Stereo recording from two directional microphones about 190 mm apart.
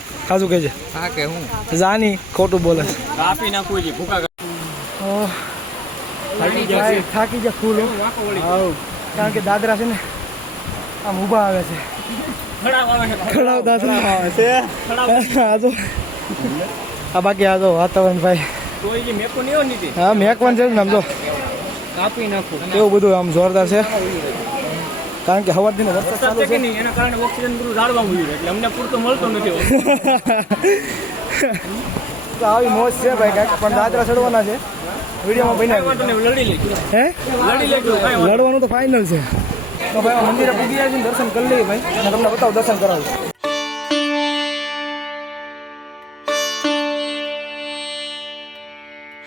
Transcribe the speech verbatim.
કાજુ કહેજે હા કે હું જાની ખોટું બોલે કાપી નાખું છે ભૂકા થાકી જાય થાકી જાય ફૂલ કારણ કે દાદરા છે ને આમ ઊભા આવે છે ખડાવ દાદરા આવે છે આ તો આ બાકી આ તો વાતાવરણ ભાઈ હા મેકવાનું છે ને આમ તો કાપી નાખું એવું બધું આમ જોરદાર છે કારણ કે હવાથી વરસાદ ચાલુ છે એના કારણે ઓક્સિજન બધું જાળવા મળ્યું એટલે અમને પૂરતો મળતો નથી તો આવી મોજ છે ભાઈ કાંઈક પણ દાદરા ચડવાના છે વિડીયોમાં બન્યા લડી લેજો હે લડી લેજો લડવાનું તો ફાઇનલ છે તો ભાઈ મંદિરે પૂગી જાય છે દર્શન કરી લઈએ ભાઈ અને તમને બતાવું દર્શન કરાવું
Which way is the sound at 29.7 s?
40° right (ahead or behind).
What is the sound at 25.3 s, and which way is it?
Speech, 10° right (ahead or behind).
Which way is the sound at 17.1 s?
5° right (ahead or behind).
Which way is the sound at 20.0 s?
Centre (ahead or behind).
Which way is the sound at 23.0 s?
5° right (ahead or behind).